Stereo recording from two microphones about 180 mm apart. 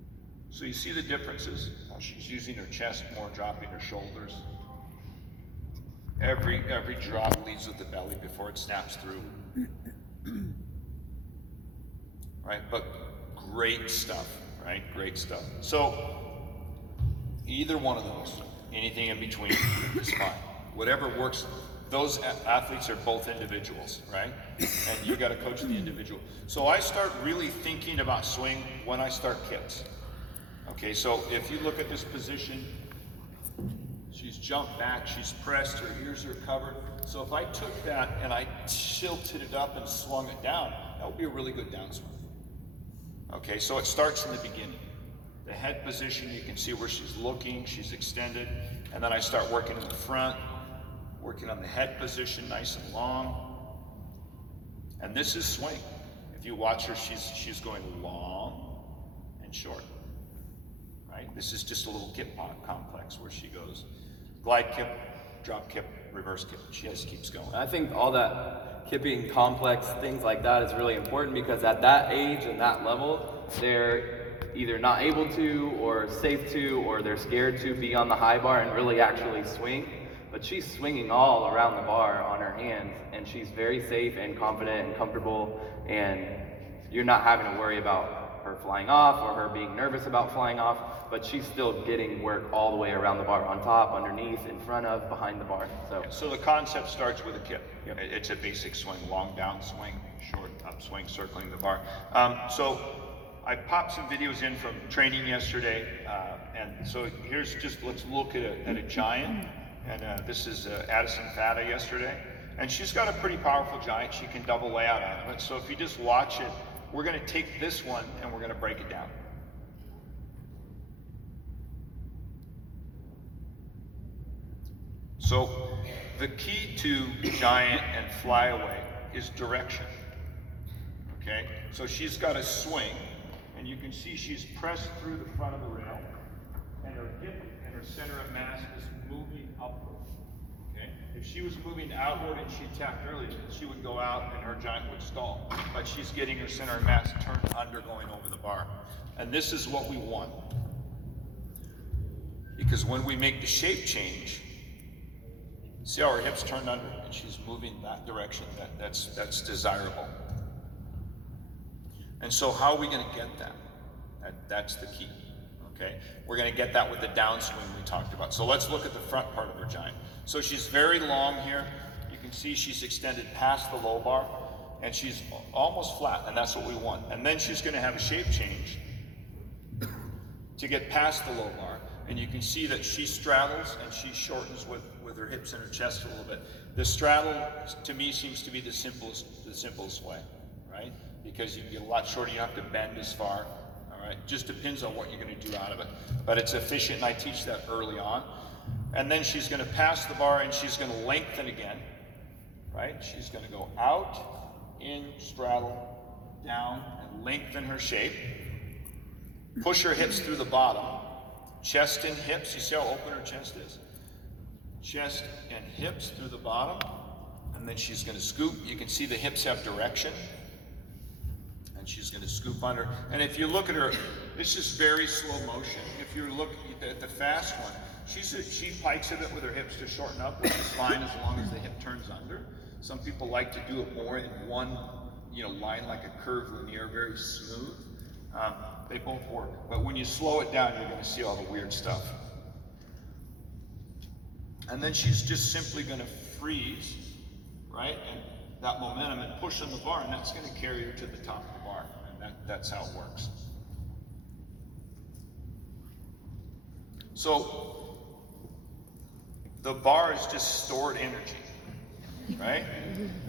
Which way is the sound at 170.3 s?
30° left (ahead or behind).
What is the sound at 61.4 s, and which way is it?
A man's voice, 30° left (ahead or behind).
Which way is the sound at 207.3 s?
30° left (ahead or behind).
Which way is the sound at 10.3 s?
80° left.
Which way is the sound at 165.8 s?
30° left (ahead or behind).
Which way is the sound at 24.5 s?
75° left (ahead or behind).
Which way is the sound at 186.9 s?
30° left (ahead or behind).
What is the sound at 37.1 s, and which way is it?
A man's voice, 25° left (ahead or behind).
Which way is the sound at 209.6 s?
30° left (ahead or behind).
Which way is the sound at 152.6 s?
30° left (ahead or behind).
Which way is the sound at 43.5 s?
30° left (ahead or behind).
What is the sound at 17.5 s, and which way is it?
A man's voice, 30° left (ahead or behind).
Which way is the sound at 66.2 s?
30° left (ahead or behind).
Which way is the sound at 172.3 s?
30° left (ahead or behind).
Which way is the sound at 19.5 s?
80° left.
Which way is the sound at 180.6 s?
30° left (ahead or behind).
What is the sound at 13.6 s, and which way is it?
A man's voice, 30° left (ahead or behind).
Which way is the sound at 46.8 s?
30° left (ahead or behind).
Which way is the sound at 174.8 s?
30° left (ahead or behind).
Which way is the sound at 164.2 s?
30° left (ahead or behind).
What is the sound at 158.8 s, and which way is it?
A man's voice, 30° left (ahead or behind).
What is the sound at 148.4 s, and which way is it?
A man's voice, 25° left (ahead or behind).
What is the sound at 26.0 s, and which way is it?
A man's voice, 30° left (ahead or behind).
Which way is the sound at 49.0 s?
30° left (ahead or behind).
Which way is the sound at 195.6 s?
30° left (ahead or behind).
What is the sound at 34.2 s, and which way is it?
A man's voice, 30° left (ahead or behind).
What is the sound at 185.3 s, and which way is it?
A man's voice, 30° left (ahead or behind).